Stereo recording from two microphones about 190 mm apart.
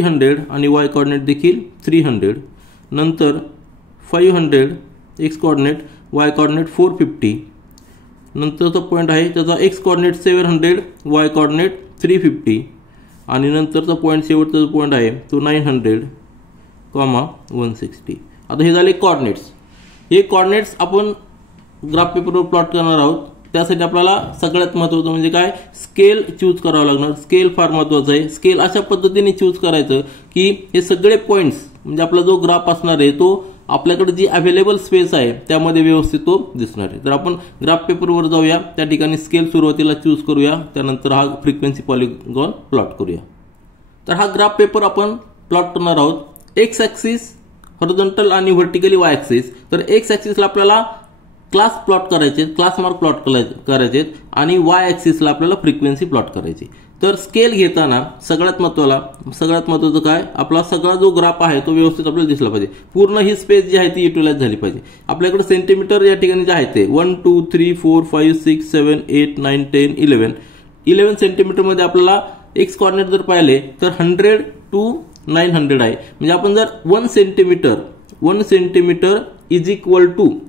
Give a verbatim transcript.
Hundred आणि Y coordinate देखील three hundred. नंतर five hundred x coordinate, Y coordinate four fifty. नंतरचा point आहे त्याचा एक्स कोऑर्डिनेट सेवन hundred, Y coordinate three fifty. आणि नंतरचा पॉईंट शेवटचा पॉईंट आहे तो nine hundred comma one sixty. आता हे झाले कोऑर्डिनेट्स. हे कोऑर्डिनेट्स आपण ग्राफ पेपरवर प्लॉट करणार आहोत. त्यासाठी आपल्याला सगळ्यात महत्त्वाचं म्हणजे काय, स्केल चूज करावं लागणार. स्केल फार महत्त्वाचं आहे. स्केल अशा पद्धतीने चूज करायचं की हे सगळे पॉईंट्स म्हणजे आपला जो ग्राफ असणार आहे तो आपल्याकडे जी अवेलेबल स्पेस आहे त्यामध्ये व्यवस्थित तो दिसणार आहे. तर आपण ग्राफ पेपरवर जाऊया. त्या ठिकाणी स्केल सुरुवातीला चूज करूया, त्यानंतर हा फ्रिक्वेन्सी पॉलिगॉन प्लॉट करूया. तर हा ग्राफ पेपर आपण प्लॉट करणार आहोत. एक्स ॲक्सिस हॉरिझॉन्टल आणि व्हर्टिकली वाय ॲक्सिस. तर एक्स ॲक्सिसला आपल्याला क्लास प्लॉट करायचे, क्लास मार्क प्लॉट करायचे आणि वाय ॲक्सिसला आपल्याला फ्रिक्वेन्सी प्लॉट करायची. तर स्केल घेताना सगळ्यात महत्त्वाला सगळ्यात महत्त्वाचं काय, आपला सगळा जो ग्राफ आहे तो व्यवस्थित आपल्याला दिसला पाहिजे. पूर्ण ही स्पेस जी आहे ती युटिलाइज झाली पाहिजे. आपल्याकडे सेंटीमीटर या ठिकाणी जे आहे ते one two three four five six सेवन eight nine ten eleven eleven सेंटीमीटरमध्ये आपल्याला एक्स कॉर्डिनेट जर पाहिले तर हंड्रेड टू नाईन हंड्रेड आहे. म्हणजे आपण जर one centimetre one centimetre is equal to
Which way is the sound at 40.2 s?
40° left (ahead or behind).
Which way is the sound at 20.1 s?
40° left (ahead or behind).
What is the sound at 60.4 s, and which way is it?
A man's voice, 55° left (ahead or behind).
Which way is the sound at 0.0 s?
50° left (ahead or behind).